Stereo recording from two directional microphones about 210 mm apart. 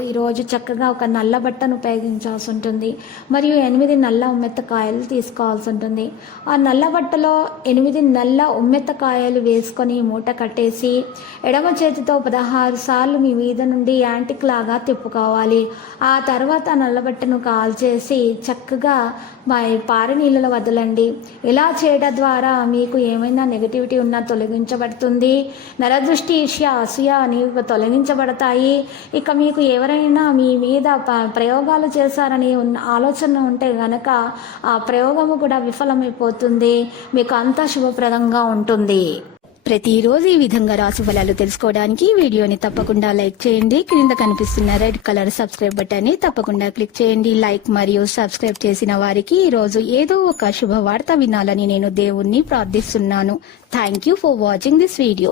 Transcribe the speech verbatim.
ఈరోజు చక్కగా ఒక నల్ల బట్టను ఉపయోగించాల్సి ఉంటుంది మరియు ఎనిమిది నల్ల ఉమ్మెత్తకాయలు తీసుకోవాల్సి ఉంటుంది. ఆ నల్ల బట్టలో ఎనిమిది నల్ల ఉమ్మెత్తకాయలు వేసుకొని మూట కట్టేసి ఎడమ చేతితో పదహారు సార్లు మీ మీద నుండి యాంటిక్ లాగా తిప్పుకోవాలి. ఆ తర్వాత నల్ల బట్టను కాల్చేసి చక్కగా పారే నీళ్ళలో వదలండి. ఇలా చేయడం ద్వారా మీకు ఏమైనా నెగటివిటీ ఉన్నా తొలగించబడుతుంది. నరదృష్టి, ఈర్ష్య, అసూయ అనేవి తొలగించబడతాయి. ఇక మీకు ఎవరైనా మీ మీద ప్రయోగాలు చేశారని ఆలోచన ఉంటే గనక ఆ ప్రయోగము కూడా విఫలమైపోతుంది. మీకు అంతా శుభప్రదంగా ఉంటుంది. ప్రతిరోజు ఈ విధంగా రాశి ఫలాలు తెలుసుకోవడానికి వీడియోని తప్పకుండా లైక్ చేయండి. క్రింద కనిపిస్తున్న రెడ్ కలర్ సబ్స్క్రైబ్ బటన్ ని తప్పకుండా క్లిక్ చేయండి. లైక్ మరియు సబ్స్క్రైబ్ చేసిన వారికి ఈ రోజు ఏదో ఒక శుభవార్త వినాలని నేను దేవుణ్ణి ప్రార్థిస్తున్నాను. Thank you for watching this video.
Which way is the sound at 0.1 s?
30° left (ahead or behind).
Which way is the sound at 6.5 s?
40° left (ahead or behind).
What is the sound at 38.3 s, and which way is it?
A woman's voice, 15° left (ahead or behind).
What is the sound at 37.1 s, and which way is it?
Speech, 45° left (ahead or behind).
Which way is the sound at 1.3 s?
45° left (ahead or behind).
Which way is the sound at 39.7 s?
55° left (ahead or behind).